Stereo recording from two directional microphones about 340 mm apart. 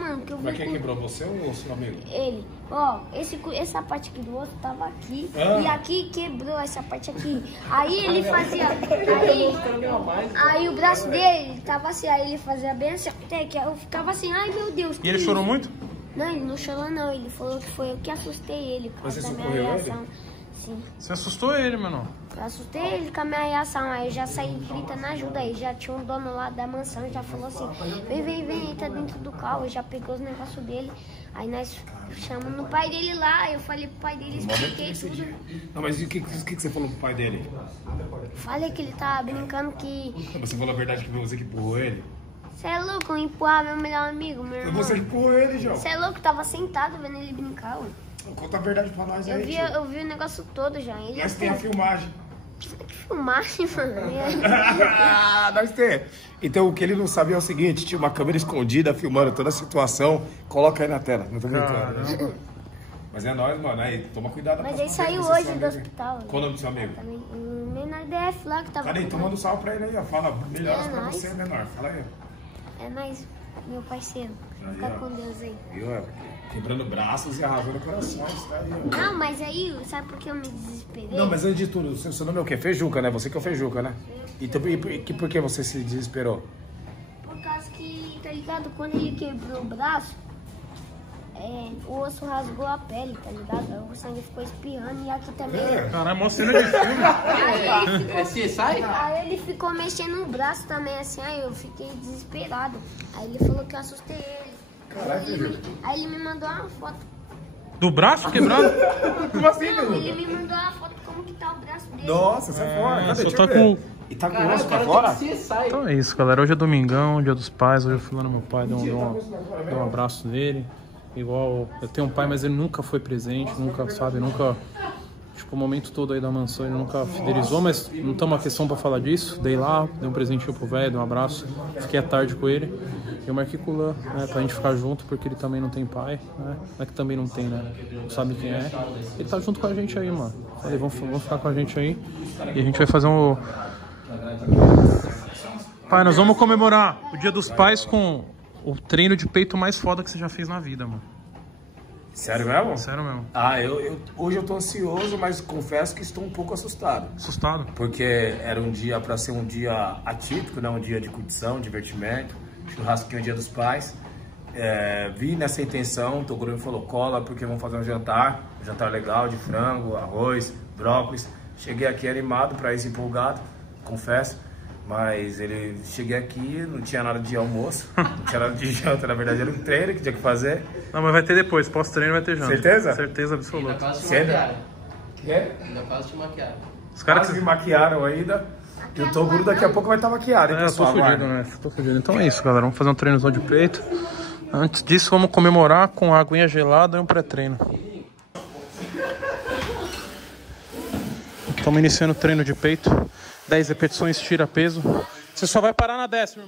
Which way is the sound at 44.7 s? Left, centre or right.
Left.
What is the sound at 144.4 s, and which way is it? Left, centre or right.
Speech, centre.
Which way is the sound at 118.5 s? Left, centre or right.
Right.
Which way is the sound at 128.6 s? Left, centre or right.
Centre.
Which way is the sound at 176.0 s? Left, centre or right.
Centre.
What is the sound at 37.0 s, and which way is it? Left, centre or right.
Speech, left.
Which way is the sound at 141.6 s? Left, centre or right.
Centre.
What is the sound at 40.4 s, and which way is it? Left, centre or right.
Speech, left.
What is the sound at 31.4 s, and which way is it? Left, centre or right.
A woman's voice, centre.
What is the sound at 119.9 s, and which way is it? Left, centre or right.
Speech, centre.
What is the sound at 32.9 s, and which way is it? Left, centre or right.
A woman's voice, centre.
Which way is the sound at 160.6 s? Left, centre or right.
Centre.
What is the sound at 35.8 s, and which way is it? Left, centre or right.
A woman's voice, centre.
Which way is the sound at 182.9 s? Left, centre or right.
Centre.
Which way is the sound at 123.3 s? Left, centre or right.
Centre.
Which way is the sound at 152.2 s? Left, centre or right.
Centre.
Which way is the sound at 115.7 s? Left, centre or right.
Centre.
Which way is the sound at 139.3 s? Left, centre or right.
Centre.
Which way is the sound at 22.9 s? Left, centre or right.
Centre.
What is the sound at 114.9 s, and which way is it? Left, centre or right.
Speech, centre.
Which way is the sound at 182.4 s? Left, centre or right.
Centre.